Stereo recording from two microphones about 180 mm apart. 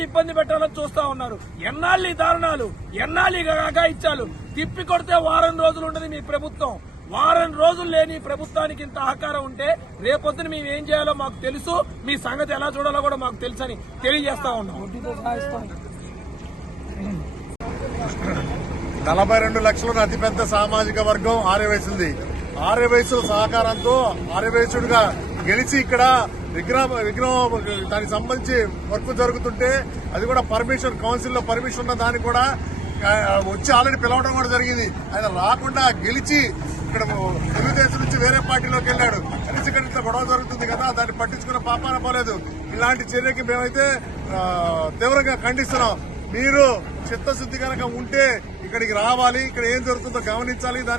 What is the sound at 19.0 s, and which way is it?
Speech, 5° right (ahead or behind).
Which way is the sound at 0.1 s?
5° right (ahead or behind).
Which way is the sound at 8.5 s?
5° right (ahead or behind).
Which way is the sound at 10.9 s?
5° right (ahead or behind).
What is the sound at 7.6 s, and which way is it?
A man's voice, 25° left (ahead or behind).